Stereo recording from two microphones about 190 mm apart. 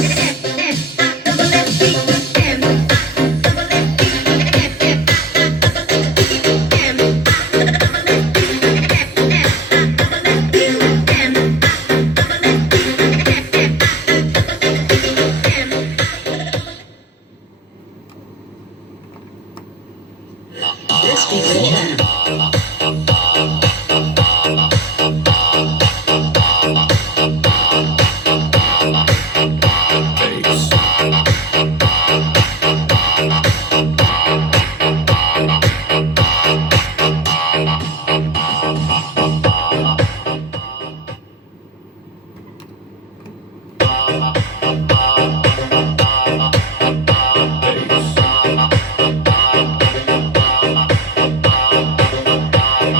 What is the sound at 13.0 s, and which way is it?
Music, 65° left (ahead or behind).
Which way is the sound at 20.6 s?
60° left (ahead or behind).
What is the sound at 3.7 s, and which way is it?
Music, 55° left (ahead or behind).